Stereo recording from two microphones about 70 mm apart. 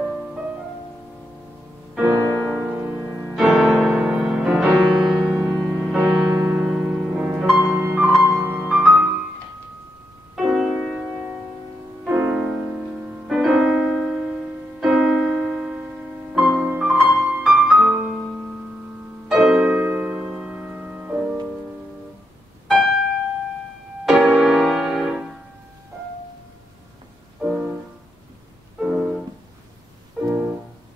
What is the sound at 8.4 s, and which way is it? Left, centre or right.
Music, right.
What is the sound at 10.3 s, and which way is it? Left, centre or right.
Music, centre.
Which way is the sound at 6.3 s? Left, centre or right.
Centre.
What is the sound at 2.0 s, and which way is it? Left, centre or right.
Music, right.